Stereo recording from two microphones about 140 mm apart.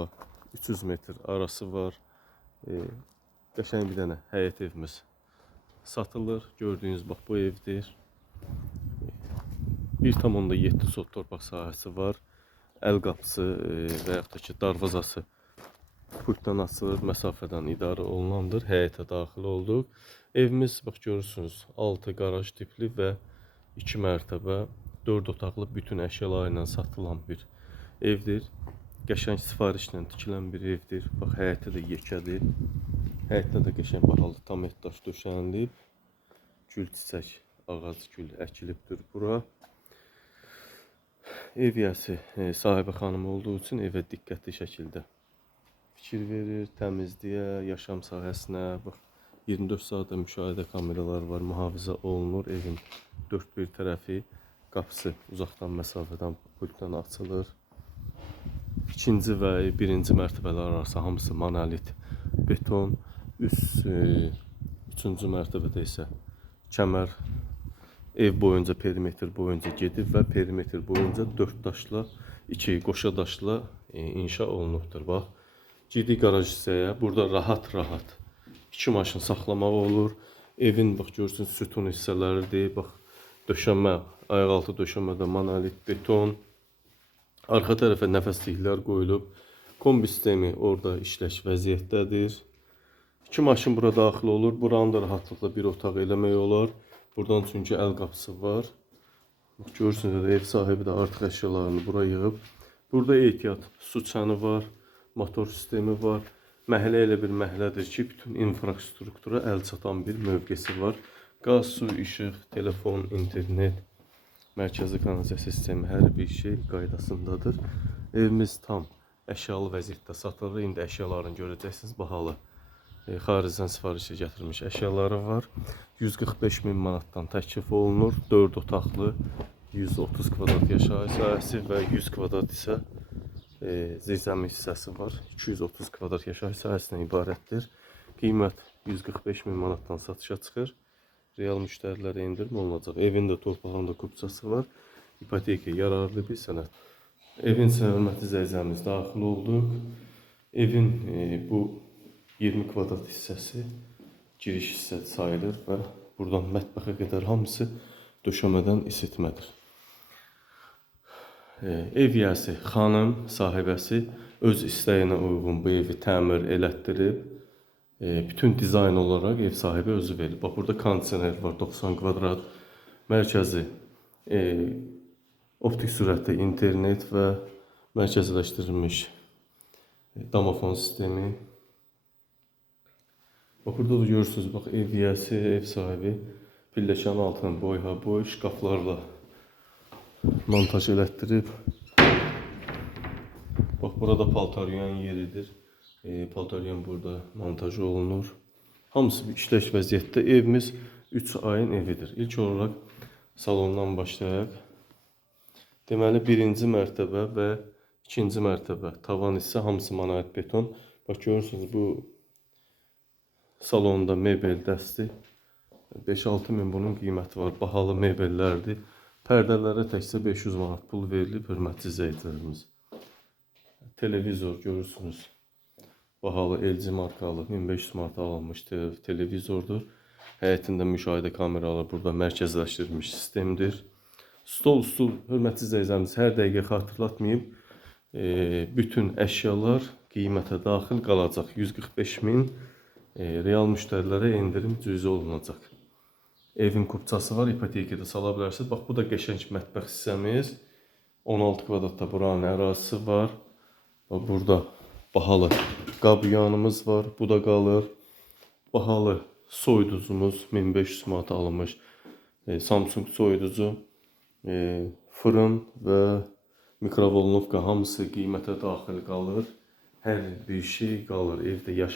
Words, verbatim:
üç yüz metr arası var. E, qəşəng bir dənə həyət evimiz satılır. Gördüyünüz bax bu evdir. bir tam onda yeddi sot torpaq sahəsi var. Əl qapısı e, və yaxud da ki darvazası pultdan açılır, məsafədən idarə olunandır. Həyətə daxil olduq. Evimiz bax görürsünüz altı qaraj tipli və iki mərtəbə dörd otaqlı bütün əşyalarla satılan bir evdir. Qəşəng sifarişlə tikilən bir evdir. Bax həyəti də yekədir. Həyətdə də qəşəng bahalı tam etdaş döşənilib. Gül çiçək, ağac gül əkilibdir bura. Ev yəsi e, sahibi xanım olduğu üçün evə diqqətli şəkildə fikir verir, təmizliyə, yaşam sahəsinə. Bax, iyirmi dörd saatda müşahidə kameralar var, mühafizə olunur. Evin dörd bir tərəfi, qapısı uzaqdan məsafədən pultdan açılır. İkinci və birinci mərtəbələr arası hamısı monolit beton. Üst, e, üçüncü mərtəbədə isə kəmər ev boyunca, perimetr boyunca gedib və perimetr boyunca dörd daşla, iki qoşa daşla e, inşa olunubdur. Bax, ciddi qaraj hissəyə burada rahat-rahat iki maşın saxlamaq olur. Evin bax görürsünüz sütun hissələridir. Bax döşəmə, ayaqaltı döşəmədə monolit beton. Arxa tərəfə nəfəsliklər qoyulub. Kombi sistemi orada işləş vəziyyətdədir. İki maşın bura daxil olur. Buranı da rahatlıqla bir otaq eləmək olar. Buradan çünki əl qapısı var. Bax görürsünüz ev sahibi də artıq əşyalarını bura yığıb. Burada ehtiyat su çanı var. Motor sistemi var. Məhəllə elə bir məhəllədir ki, bütün infrastruktura əl çatan bir mövqesi var. Qaz, su, işıq, telefon, internet, mərkəzi kanalizasiya sistemi, hər bir şey qaydasındadır. Evimiz tam əşyalı vəziyyətdə satılır. İndi əşyalarını görəcəksiniz, bahalı. E, xaricdən sifarişə gətirmiş əşyaları var. yüz qırx beş min manatdan təklif olunur. dörd otaqlı, yüz otuz kvadrat yaşayış sahəsi və yüz kvadrat isə E, zirzəmi hissəsi var. iki yüz otuz kvadrat yaşayış sahəsindən ibarətdir. Qiymət yüz qırx beş min manatdan satışa çıxır. Real müştərilərə endirim olunacaq. Evin də torpağında kupçası var. İpoteka yararlı bir sənət. Evin hörmətli izləyicilərimiz daxil olduq. Evin e, bu iyirmi kvadrat hissəsi giriş hissə sayılır və buradan mətbəxə qədər hamısı döşəmədən isitmədir. Ev yəsi xanım, sahibəsi öz istəyinə uyğun bu evi təmir elətdirib. E, bütün dizayn olaraq ev sahibi özü verib. Bax, burada kondisioner var, doxsan kvadrat. Mərkəzi e, optik sürətli internet və mərkəziləşdirilmiş domofon sistemi. Bax, burada da görürsünüz, bax, ev yəsi, ev sahibi pilləkənin altını boyha boy şkaflarla montaj elətdirib. Bax, burada paltaryan yeridir. E, paltaryan burada montaj olunur. Hamısı bir işləş vəziyyətdə. Evimiz üç ayın evidir. İlk olaraq salondan başlayaq. Deməli, birinci mərtəbə və ikinci mərtəbə tavan hissə hamısı monolit beton. Bax, görürsünüz, bu salonda mebel dəsti beş altı min bunun qiyməti var. Bahalı mebellərdir. Pərdələrə təkcə beş yüz manat pul verilib, hörmətli izləyicilərimiz. Televizor görürsünüz. Bahalı L G markalı min beş yüz manat alınmış te televizordur. Həyətində müşahidə kameraları burada mərkəzləşdirilmiş sistemdir. Stol, stul, hörmətli izləyicilərimiz, hər dəqiqə xatırlatmayıb. E, bütün əşyalar qiymətə daxil qalacaq. yüz qırx beş min e, real müştərilərə endirim cüzi olunacaq. Evin kupçası var, ipotekada sala bilərsiniz. Bax, bu da qəşəng mətbəx hissəmiz. on altı kvadratda buranın ərazisi var. Bax, burada bahalı qab yanımız var. Bu da qalır. Bahalı soyuducumuz min beş yüz manat alınmış. E, Samsung soyuducu, e, fırın və mikrovolnovka hamısı qiymətə daxil qalır. Hər bir şey qalır. Evdə yaşam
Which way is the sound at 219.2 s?
25° right (ahead or behind).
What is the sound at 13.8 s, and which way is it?
Speech, 5° left (ahead or behind).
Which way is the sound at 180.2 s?
45° left (ahead or behind).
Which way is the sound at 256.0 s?
25° left (ahead or behind).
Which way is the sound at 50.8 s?
25° left (ahead or behind).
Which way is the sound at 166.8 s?
20° right (ahead or behind).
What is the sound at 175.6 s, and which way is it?
Speech, 20° left (ahead or behind).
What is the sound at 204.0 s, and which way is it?
Speech, 5° left (ahead or behind).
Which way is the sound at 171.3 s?
25° left (ahead or behind).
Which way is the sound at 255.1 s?
50° left (ahead or behind).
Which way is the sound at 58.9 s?
25° right (ahead or behind).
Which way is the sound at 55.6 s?
15° right (ahead or behind).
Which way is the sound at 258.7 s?
35° left (ahead or behind).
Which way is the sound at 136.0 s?
5° right (ahead or behind).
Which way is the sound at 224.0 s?
15° right (ahead or behind).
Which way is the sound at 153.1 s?
10° left (ahead or behind).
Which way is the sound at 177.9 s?
40° left (ahead or behind).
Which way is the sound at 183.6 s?
15° left (ahead or behind).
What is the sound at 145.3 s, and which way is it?
Speech, centre (ahead or behind).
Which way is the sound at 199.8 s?
5° right (ahead or behind).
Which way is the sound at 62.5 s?
20° left (ahead or behind).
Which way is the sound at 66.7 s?
20° left (ahead or behind).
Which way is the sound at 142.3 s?
20° left (ahead or behind).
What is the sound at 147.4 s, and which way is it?
Speech, 5° left (ahead or behind).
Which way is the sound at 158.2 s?
55° left (ahead or behind).